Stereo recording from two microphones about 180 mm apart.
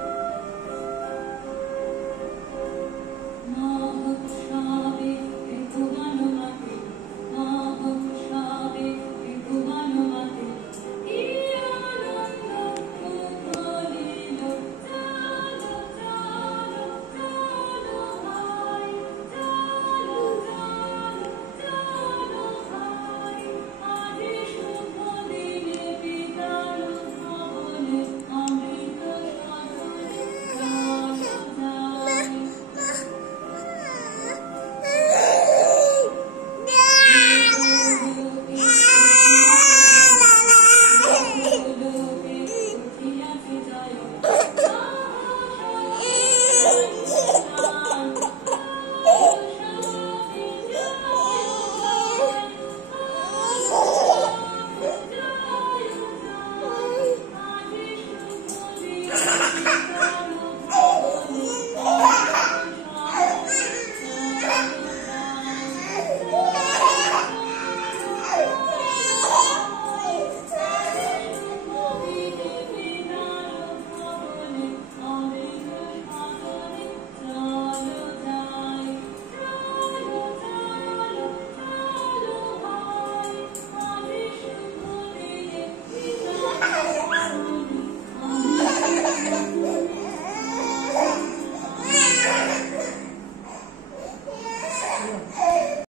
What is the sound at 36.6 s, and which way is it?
Music, 45° left (ahead or behind).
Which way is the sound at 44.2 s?
25° left (ahead or behind).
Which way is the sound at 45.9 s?
30° left (ahead or behind).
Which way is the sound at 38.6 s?
40° left (ahead or behind).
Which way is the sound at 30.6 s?
50° left (ahead or behind).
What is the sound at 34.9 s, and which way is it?
Baby cry, 55° left (ahead or behind).